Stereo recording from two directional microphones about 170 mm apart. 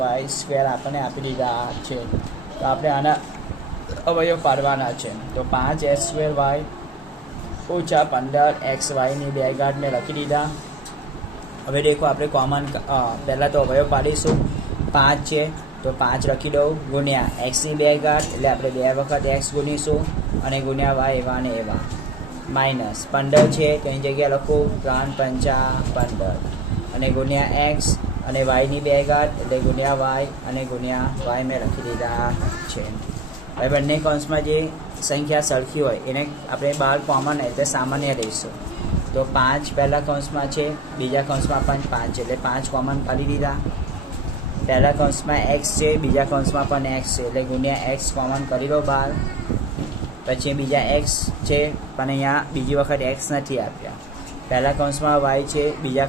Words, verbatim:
I square આપણને આપી દીધા છે, તો આપણે આના અવયવ પાડવાના છે. તો પાંચ એક્સ સ્ક્વેર વાય ઓછા પંદર એક્સ વાયની બે ઘાત મેં લખી દીધા. હવે દેખો આપણે કોમન પહેલાં તો અવયવ પાડીશું. પાંચ છે તો પાંચ લખી દઉં ગુણ્યા એક્સની બે ઘાત એટલે આપણે બે વખત એક્સ ગુણીશું અને ગુણ્યા વાય એવા ને એવા માઇનસ પંદર છે તો એની જગ્યાએ લખું ત્રણ પંચા પંદર અને ગુણ્યા એક્સ અને વાયની બે ઘાત એટલે ગુણ્યા વાય અને ગુણ્યા વાય મેં લખી દીધા છે. હવે બંને કૌંસમાં જે સંખ્યા સરખી હોય એને આપણે બહાર કોમન એટલે સામાન્ય લઈશું. તો પાંચ પહેલા કૌંસમાં છે, બીજા કૌંસમાં પણ પાંચ એટલે પાંચ કોમન કાઢી દીધા. પહેલા કૌંસમાં એક્સ છે, બીજા કૌંસમાં પણ એક્સ છે એટલે ગુણ્યા એક્સ કોમન કરી દો બહાર. પછી બીજા એક્સ છે પણ અહીંયા બીજી વખત એક્સ નથી આપ્યા. પહેલા કૌંસમાં વાય છે, બીજા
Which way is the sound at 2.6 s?
20° left (ahead or behind).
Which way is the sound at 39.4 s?
25° left (ahead or behind).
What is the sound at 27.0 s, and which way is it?
Speech, 30° left (ahead or behind).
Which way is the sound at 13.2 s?
20° left (ahead or behind).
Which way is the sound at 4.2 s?
20° left (ahead or behind).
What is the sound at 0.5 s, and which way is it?
Speech, 25° left (ahead or behind).